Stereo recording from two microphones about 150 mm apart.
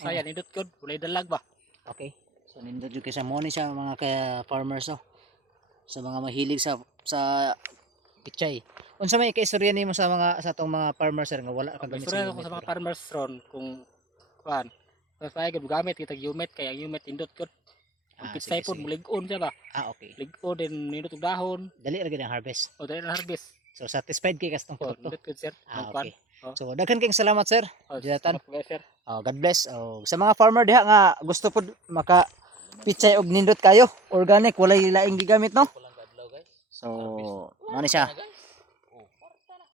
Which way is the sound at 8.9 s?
45° right (ahead or behind).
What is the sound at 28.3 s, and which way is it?
Speech, 30° left (ahead or behind).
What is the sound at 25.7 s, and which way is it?
Speech, 55° right (ahead or behind).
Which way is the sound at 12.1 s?
25° left (ahead or behind).